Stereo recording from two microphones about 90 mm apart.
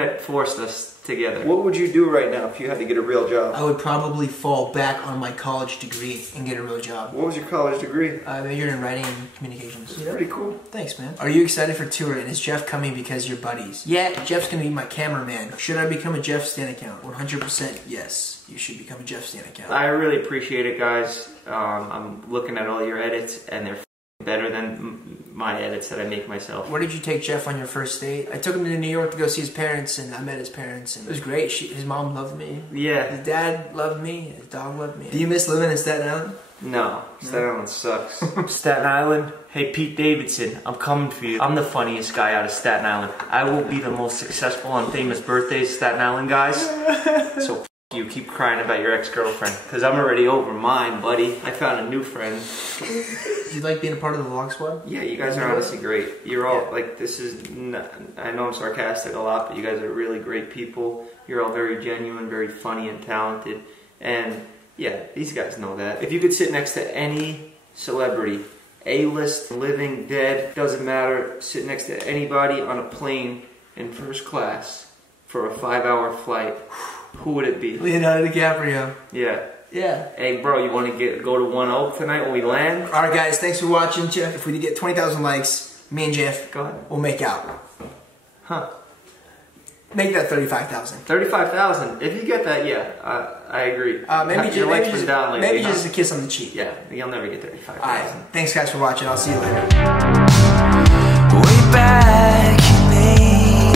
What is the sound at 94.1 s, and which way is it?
Speech, 15° left (ahead or behind).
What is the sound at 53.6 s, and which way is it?
Speech, 5° left (ahead or behind).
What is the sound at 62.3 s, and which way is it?
Speech, 10° right (ahead or behind).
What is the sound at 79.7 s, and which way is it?
Speech, 5° left (ahead or behind).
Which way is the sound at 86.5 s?
10° right (ahead or behind).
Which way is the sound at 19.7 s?
15° right (ahead or behind).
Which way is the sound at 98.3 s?
10° left (ahead or behind).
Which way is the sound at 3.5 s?
5° left (ahead or behind).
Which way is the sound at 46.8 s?
10° left (ahead or behind).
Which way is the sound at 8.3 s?
10° left (ahead or behind).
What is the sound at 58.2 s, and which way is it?
A man's voice, 15° right (ahead or behind).